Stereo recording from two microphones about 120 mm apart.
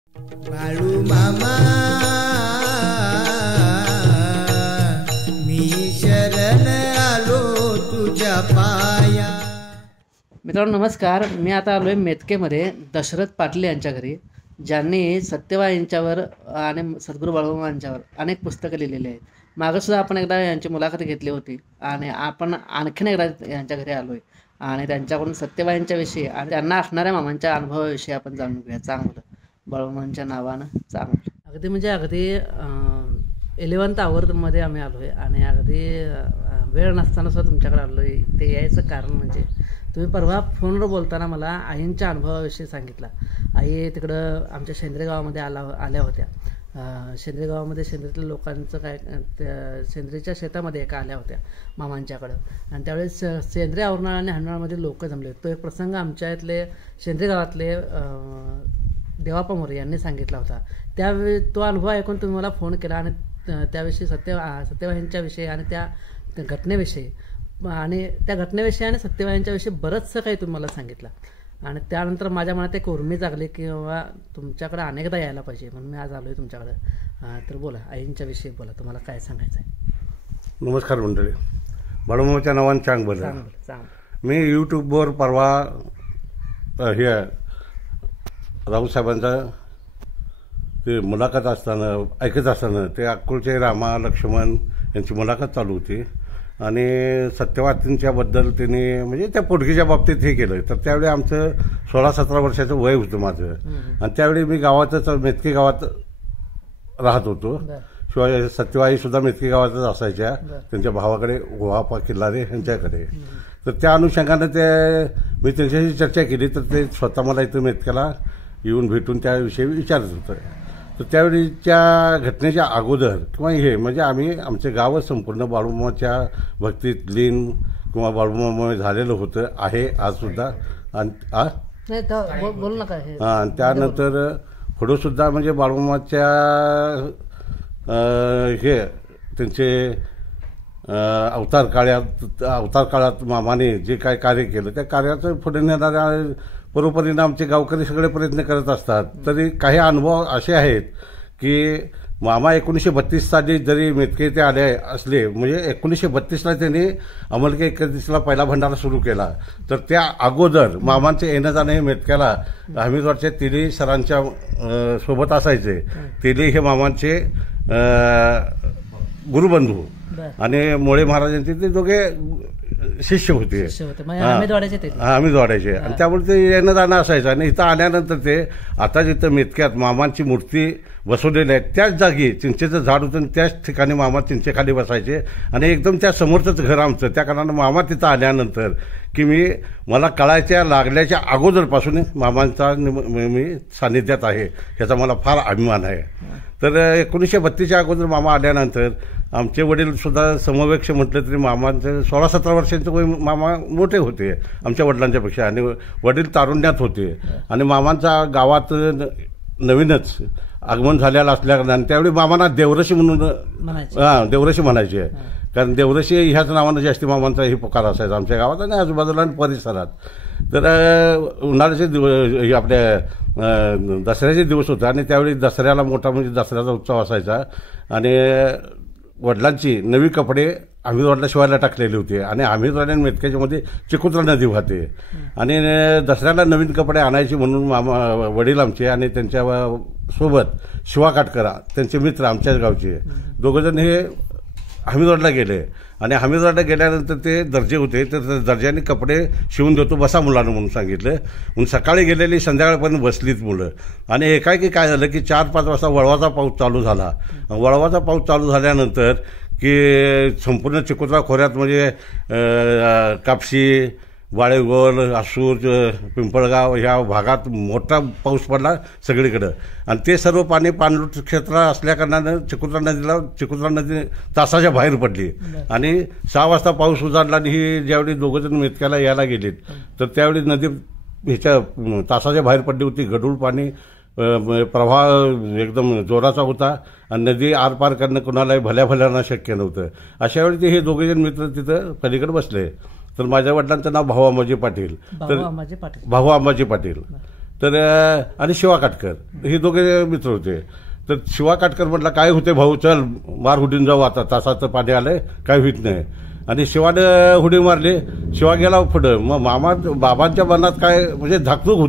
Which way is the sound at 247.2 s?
45° right (ahead or behind).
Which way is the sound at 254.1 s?
Centre (ahead or behind).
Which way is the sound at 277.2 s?
10° left (ahead or behind).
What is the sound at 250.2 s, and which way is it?
Speech, 25° right (ahead or behind).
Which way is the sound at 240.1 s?
15° right (ahead or behind).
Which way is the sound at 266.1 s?
20° right (ahead or behind).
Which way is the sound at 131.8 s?
25° right (ahead or behind).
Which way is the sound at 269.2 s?
5° right (ahead or behind).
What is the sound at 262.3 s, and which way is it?
A man's voice, 10° right (ahead or behind).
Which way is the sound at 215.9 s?
10° right (ahead or behind).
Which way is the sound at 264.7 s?
5° right (ahead or behind).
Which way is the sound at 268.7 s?
20° right (ahead or behind).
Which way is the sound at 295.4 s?
40° right (ahead or behind).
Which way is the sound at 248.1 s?
Centre (ahead or behind).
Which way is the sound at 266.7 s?
Centre (ahead or behind).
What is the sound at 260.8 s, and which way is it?
Speech, 20° right (ahead or behind).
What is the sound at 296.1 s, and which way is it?
A man's voice, 15° right (ahead or behind).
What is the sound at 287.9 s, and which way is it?
A man's voice, 15° right (ahead or behind).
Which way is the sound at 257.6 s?
15° right (ahead or behind).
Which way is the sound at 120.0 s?
15° right (ahead or behind).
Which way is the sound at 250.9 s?
5° right (ahead or behind).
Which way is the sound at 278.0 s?
15° right (ahead or behind).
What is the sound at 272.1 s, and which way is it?
A man's voice, 20° right (ahead or behind).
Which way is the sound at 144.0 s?
15° right (ahead or behind).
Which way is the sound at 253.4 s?
20° right (ahead or behind).